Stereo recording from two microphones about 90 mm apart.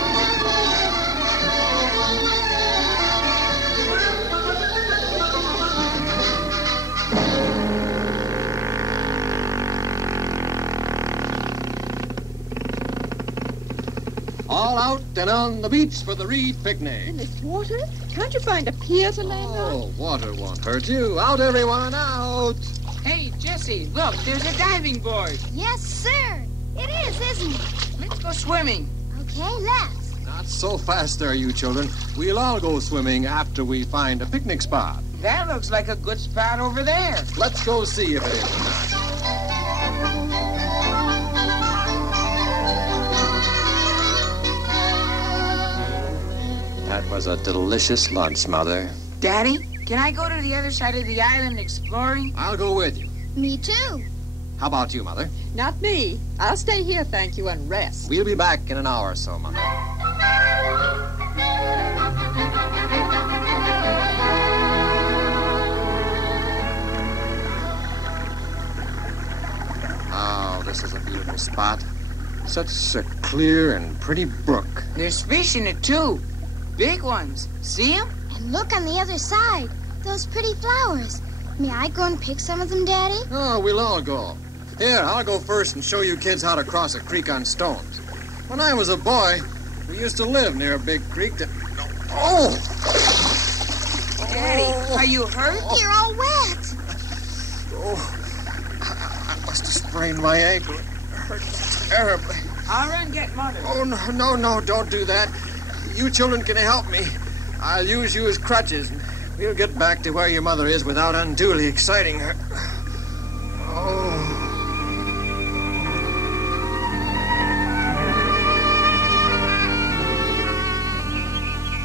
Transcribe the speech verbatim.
All out and on the beach for the Reed picnic. In this water? Can't you find a pier to land on? Oh, water won't hurt you. Out, everyone, out. Hey, Jesse, look, there's a diving board. Yes, sir. It is, isn't it? Let's go swimming. Okay, let's. Not so fast there, you children. We'll all go swimming after we find a picnic spot. That looks like a good spot over there. Let's go see if it is or not. That was a delicious lunch, Mother. Daddy, can I go to the other side of the island exploring? I'll go with you. Me too. How about you, Mother? Not me. I'll stay here, thank you, and rest. We'll be back in an hour or so, Mother. Oh, this is a beautiful spot. Such a clear and pretty brook. There's fish in it, too. Big ones. See them? And look on the other side. Those pretty flowers. May I go and pick some of them, Daddy? Oh, we'll all go. Here, I'll go first and show you kids how to cross a creek on stones. When I was a boy, we used to live near a big creek that... Oh! Daddy, oh. Are you hurt? Oh. You're all wet. Oh, I must have sprained my ankle. It hurts terribly. I'll run get Mother. Oh, no, no, no, don't do that. You children can help me. I'll use you as crutches, and we'll get back to where your mother is without unduly exciting her. Oh.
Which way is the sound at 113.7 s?
35° right (ahead or behind).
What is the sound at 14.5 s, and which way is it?
Speech, 40° right (ahead or behind).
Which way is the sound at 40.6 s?
40° right (ahead or behind).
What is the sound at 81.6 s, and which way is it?
Speech, 35° right (ahead or behind).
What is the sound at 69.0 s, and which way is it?
Pour, 40° right (ahead or behind).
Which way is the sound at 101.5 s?
35° right (ahead or behind).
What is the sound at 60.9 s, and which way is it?
Music, 40° right (ahead or behind).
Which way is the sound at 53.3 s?
40° right (ahead or behind).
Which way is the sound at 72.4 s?
40° right (ahead or behind).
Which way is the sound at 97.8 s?
35° right (ahead or behind).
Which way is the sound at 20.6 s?
40° right (ahead or behind).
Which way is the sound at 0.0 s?
40° right (ahead or behind).